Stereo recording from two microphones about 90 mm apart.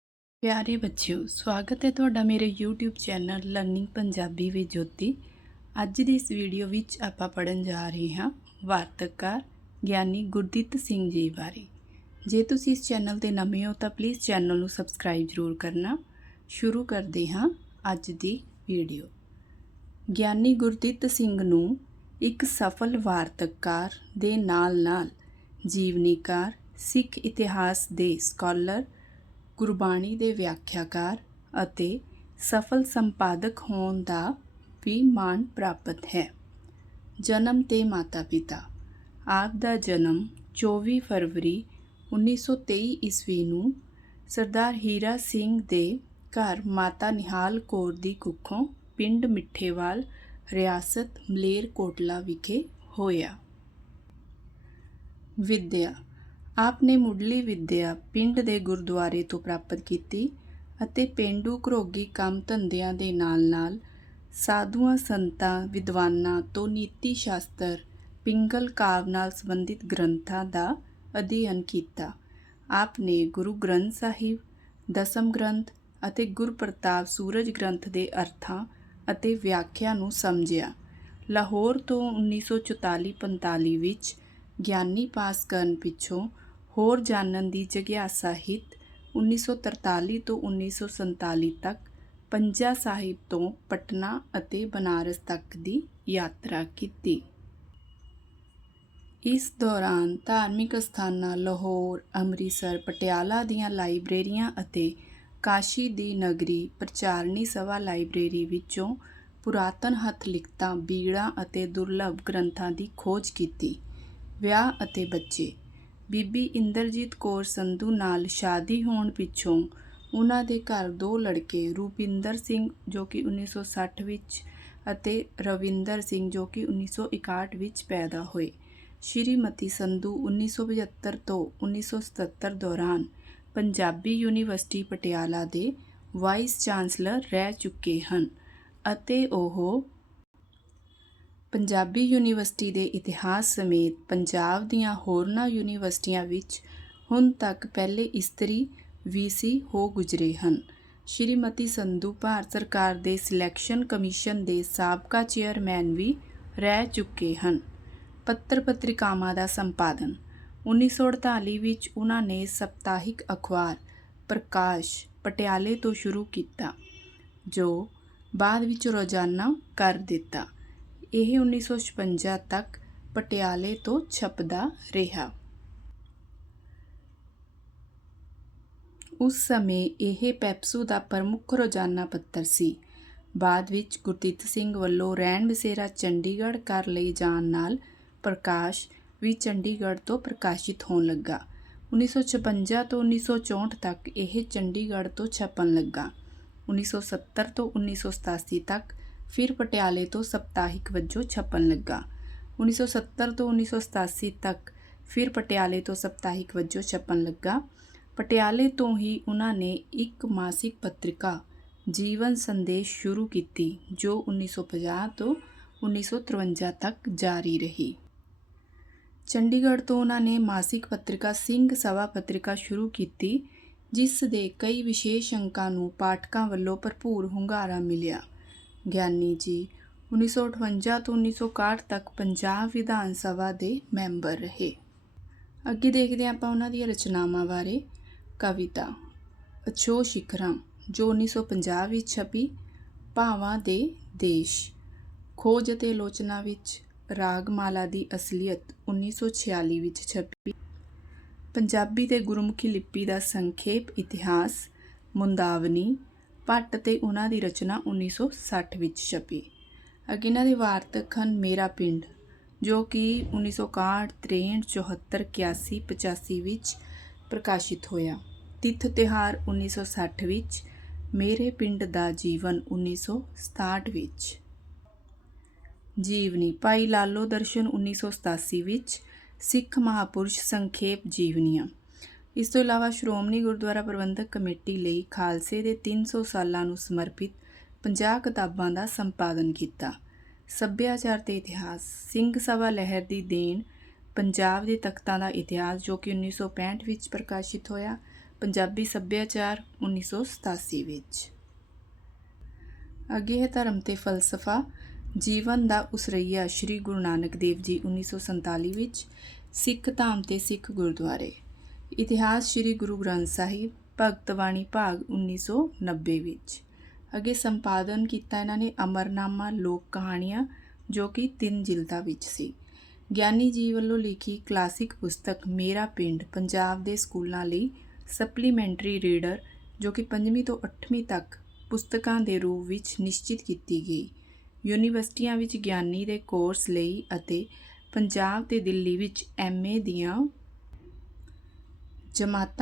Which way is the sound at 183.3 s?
45° right (ahead or behind).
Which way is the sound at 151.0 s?
50° right (ahead or behind).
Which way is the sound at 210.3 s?
55° right (ahead or behind).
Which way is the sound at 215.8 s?
35° right (ahead or behind).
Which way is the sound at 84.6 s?
40° right (ahead or behind).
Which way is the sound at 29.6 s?
55° right (ahead or behind).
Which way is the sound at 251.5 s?
35° right (ahead or behind).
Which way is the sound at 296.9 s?
35° right (ahead or behind).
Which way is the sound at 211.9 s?
35° right (ahead or behind).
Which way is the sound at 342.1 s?
45° right (ahead or behind).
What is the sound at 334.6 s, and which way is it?
Speech, 30° right (ahead or behind).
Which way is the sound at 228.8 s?
40° right (ahead or behind).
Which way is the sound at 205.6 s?
30° right (ahead or behind).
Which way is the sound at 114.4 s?
45° right (ahead or behind).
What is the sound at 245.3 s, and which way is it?
Speech, 55° right (ahead or behind).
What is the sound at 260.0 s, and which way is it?
A woman's voice, 50° right (ahead or behind).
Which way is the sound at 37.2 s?
50° right (ahead or behind).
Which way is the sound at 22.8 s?
25° right (ahead or behind).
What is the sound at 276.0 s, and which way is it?
Speech, 40° right (ahead or behind).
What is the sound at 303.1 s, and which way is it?
A woman's voice, 40° right (ahead or behind).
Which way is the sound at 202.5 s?
50° right (ahead or behind).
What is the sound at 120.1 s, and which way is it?
Speech, 40° right (ahead or behind).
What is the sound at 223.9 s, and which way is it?
Speech, 55° right (ahead or behind).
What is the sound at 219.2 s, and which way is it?
Speech, 35° right (ahead or behind).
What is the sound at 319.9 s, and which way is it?
Speech, 20° right (ahead or behind).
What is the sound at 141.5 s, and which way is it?
Speech, 50° right (ahead or behind).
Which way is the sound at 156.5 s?
20° right (ahead or behind).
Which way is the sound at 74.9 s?
40° right (ahead or behind).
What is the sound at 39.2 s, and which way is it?
Speech, 30° right (ahead or behind).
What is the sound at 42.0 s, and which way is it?
A woman's voice, 35° right (ahead or behind).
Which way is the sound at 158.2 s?
40° right (ahead or behind).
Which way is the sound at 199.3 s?
55° right (ahead or behind).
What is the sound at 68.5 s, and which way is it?
Speech, 35° right (ahead or behind).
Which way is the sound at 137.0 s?
20° right (ahead or behind).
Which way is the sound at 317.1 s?
55° right (ahead or behind).